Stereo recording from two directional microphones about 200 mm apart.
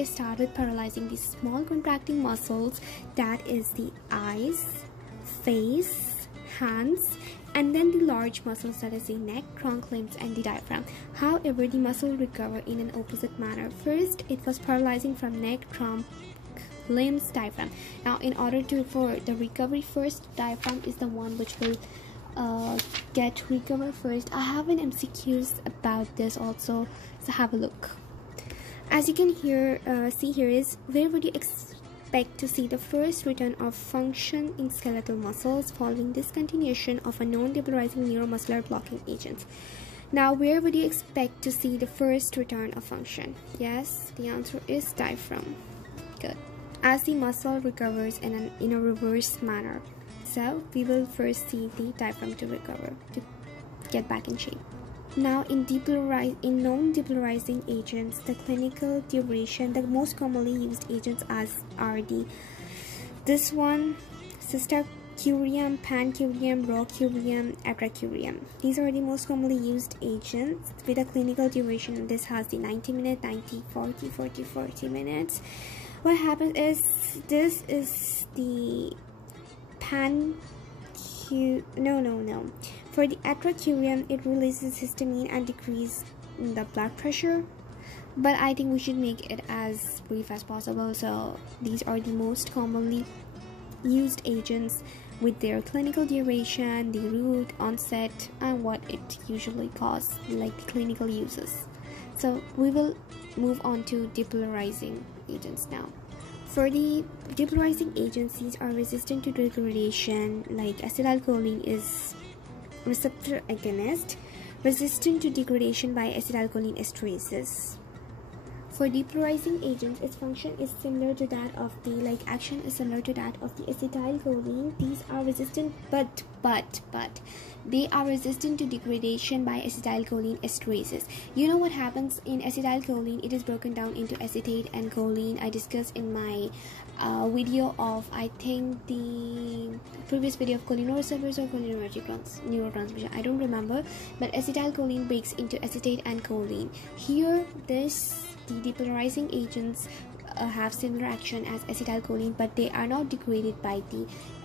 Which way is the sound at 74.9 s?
50° left (ahead or behind).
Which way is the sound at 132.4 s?
40° left (ahead or behind).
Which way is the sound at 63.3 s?
50° left (ahead or behind).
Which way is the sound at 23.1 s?
30° left (ahead or behind).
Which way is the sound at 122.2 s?
45° left (ahead or behind).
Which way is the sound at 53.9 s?
45° left (ahead or behind).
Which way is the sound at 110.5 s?
45° left (ahead or behind).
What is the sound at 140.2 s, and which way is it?
A woman's voice, 40° left (ahead or behind).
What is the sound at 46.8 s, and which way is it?
A woman's voice, 50° left (ahead or behind).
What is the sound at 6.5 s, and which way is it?
A woman's voice, 50° left (ahead or behind).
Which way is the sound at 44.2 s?
45° left (ahead or behind).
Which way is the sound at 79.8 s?
50° left (ahead or behind).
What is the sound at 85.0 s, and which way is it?
Speech, 50° left (ahead or behind).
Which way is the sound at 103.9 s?
45° left (ahead or behind).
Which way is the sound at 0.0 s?
45° left (ahead or behind).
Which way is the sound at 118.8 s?
45° left (ahead or behind).